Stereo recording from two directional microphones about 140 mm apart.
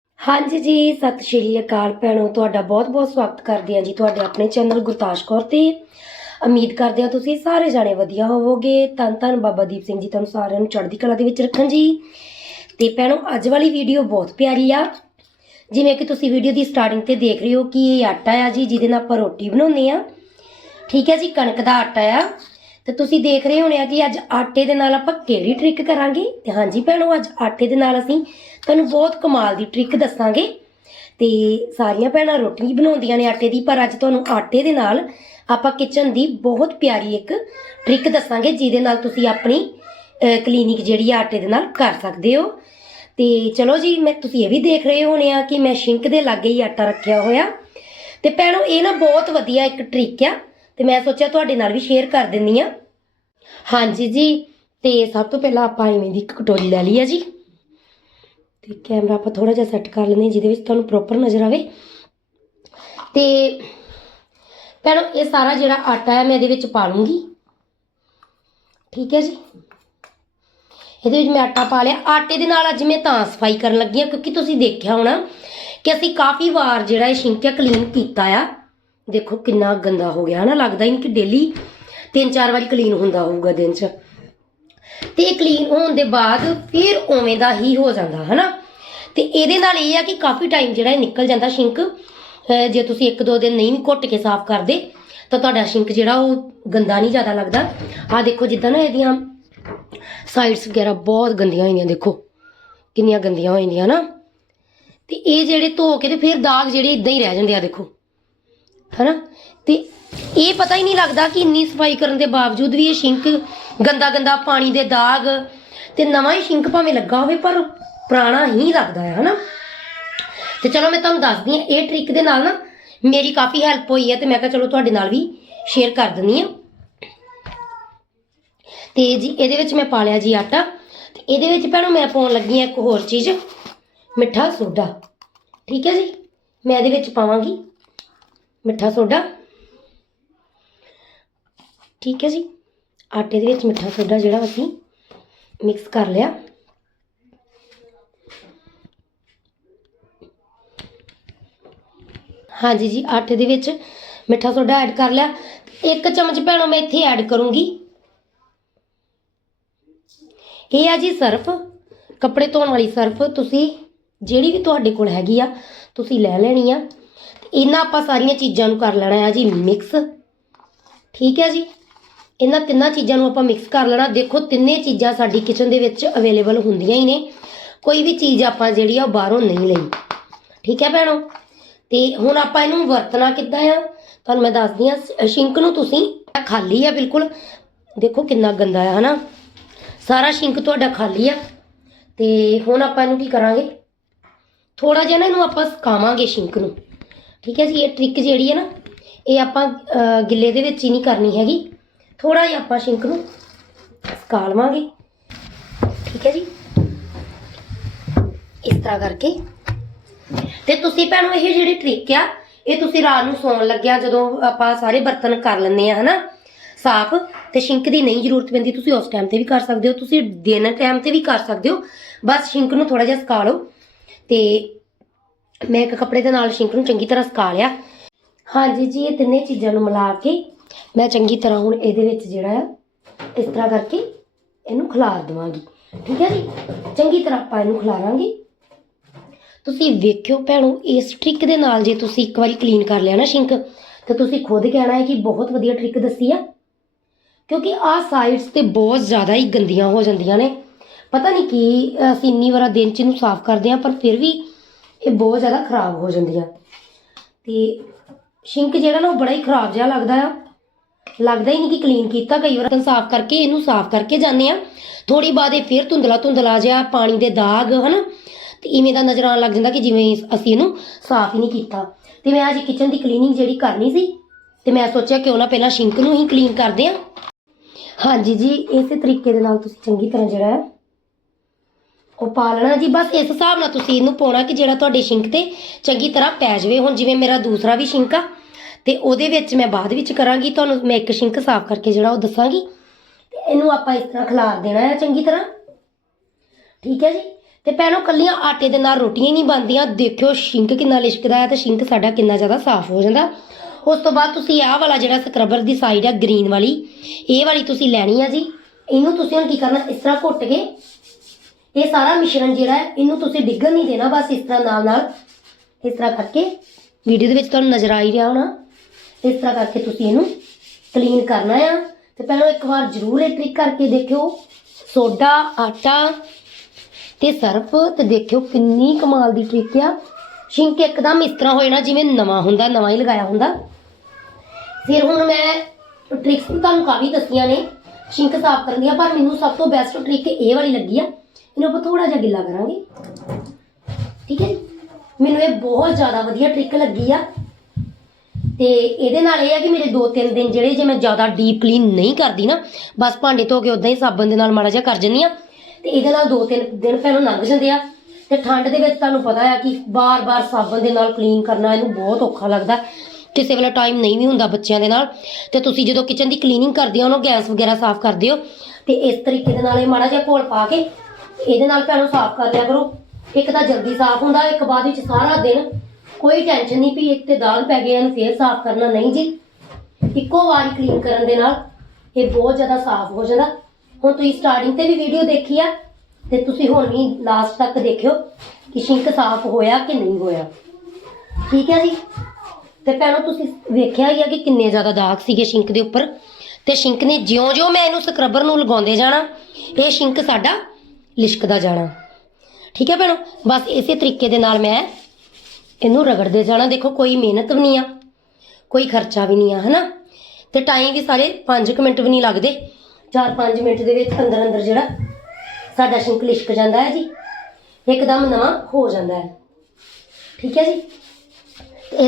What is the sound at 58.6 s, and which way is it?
A woman's voice, 5° left (ahead or behind).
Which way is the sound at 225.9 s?
10° right (ahead or behind).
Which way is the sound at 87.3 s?
15° right (ahead or behind).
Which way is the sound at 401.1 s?
25° left (ahead or behind).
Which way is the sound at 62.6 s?
15° left (ahead or behind).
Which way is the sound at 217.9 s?
15° right (ahead or behind).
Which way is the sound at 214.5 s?
5° left (ahead or behind).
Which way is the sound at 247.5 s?
5° right (ahead or behind).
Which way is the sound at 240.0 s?
50° left (ahead or behind).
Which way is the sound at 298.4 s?
35° left (ahead or behind).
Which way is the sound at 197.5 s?
30° left (ahead or behind).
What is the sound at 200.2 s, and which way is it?
A woman's voice, 5° left (ahead or behind).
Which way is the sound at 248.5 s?
35° left (ahead or behind).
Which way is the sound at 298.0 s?
20° left (ahead or behind).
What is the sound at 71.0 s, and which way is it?
Speech, 30° left (ahead or behind).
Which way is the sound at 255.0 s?
25° left (ahead or behind).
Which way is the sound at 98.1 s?
15° left (ahead or behind).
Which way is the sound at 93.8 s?
Centre (ahead or behind).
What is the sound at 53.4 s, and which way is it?
A woman's voice, 10° left (ahead or behind).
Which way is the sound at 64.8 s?
25° left (ahead or behind).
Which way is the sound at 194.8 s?
30° left (ahead or behind).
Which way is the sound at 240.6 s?
40° left (ahead or behind).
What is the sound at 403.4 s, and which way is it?
Speech, 40° left (ahead or behind).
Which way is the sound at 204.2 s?
5° right (ahead or behind).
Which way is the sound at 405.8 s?
55° left (ahead or behind).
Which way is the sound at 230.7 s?
50° left (ahead or behind).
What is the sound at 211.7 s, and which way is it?
A woman's voice, 15° left (ahead or behind).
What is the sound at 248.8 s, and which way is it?
Speech, 50° left (ahead or behind).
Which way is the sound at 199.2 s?
10° left (ahead or behind).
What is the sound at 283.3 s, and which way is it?
A woman's voice, 50° left (ahead or behind).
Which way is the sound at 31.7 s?
10° right (ahead or behind).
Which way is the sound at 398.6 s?
25° left (ahead or behind).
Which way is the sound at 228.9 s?
20° left (ahead or behind).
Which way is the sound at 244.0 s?
20° left (ahead or behind).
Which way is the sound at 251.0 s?
25° left (ahead or behind).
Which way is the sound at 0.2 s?
10° right (ahead or behind).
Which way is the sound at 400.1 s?
40° left (ahead or behind).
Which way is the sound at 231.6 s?
30° left (ahead or behind).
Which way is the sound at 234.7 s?
15° left (ahead or behind).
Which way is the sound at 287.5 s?
Centre (ahead or behind).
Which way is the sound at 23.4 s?
5° right (ahead or behind).